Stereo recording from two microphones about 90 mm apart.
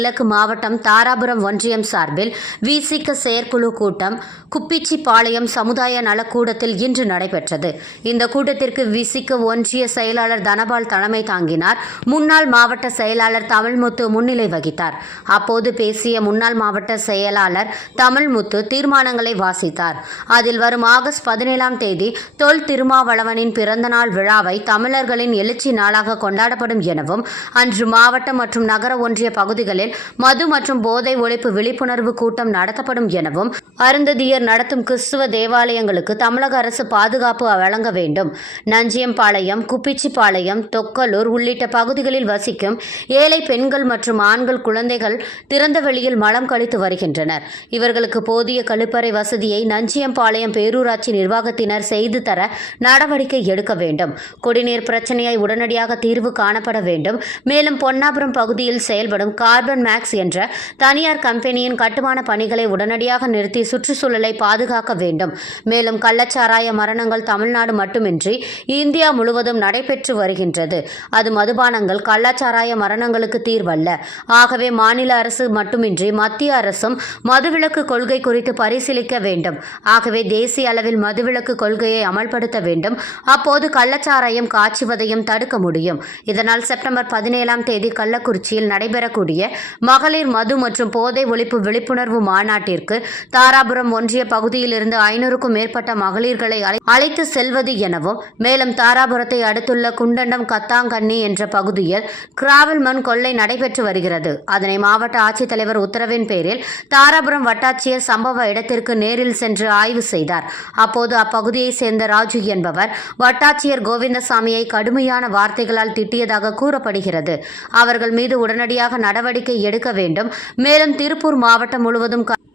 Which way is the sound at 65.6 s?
40° left (ahead or behind).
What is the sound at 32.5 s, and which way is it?
A woman's voice, 35° right (ahead or behind).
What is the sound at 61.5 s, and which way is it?
A woman's voice, 20° right (ahead or behind).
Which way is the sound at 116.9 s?
35° right (ahead or behind).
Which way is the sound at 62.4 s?
75° left (ahead or behind).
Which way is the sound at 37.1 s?
35° right (ahead or behind).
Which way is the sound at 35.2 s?
60° left (ahead or behind).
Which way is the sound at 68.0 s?
75° left (ahead or behind).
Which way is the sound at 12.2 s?
25° right (ahead or behind).